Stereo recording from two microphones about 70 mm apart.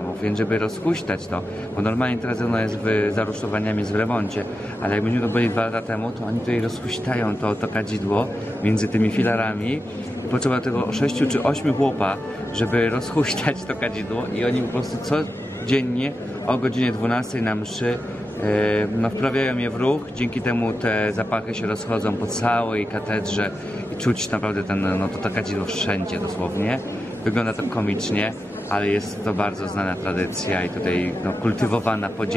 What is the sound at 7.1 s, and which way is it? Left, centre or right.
Speech, centre.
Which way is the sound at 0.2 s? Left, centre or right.
Centre.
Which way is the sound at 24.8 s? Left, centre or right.
Left.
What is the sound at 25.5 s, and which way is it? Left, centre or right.
A man's voice, centre.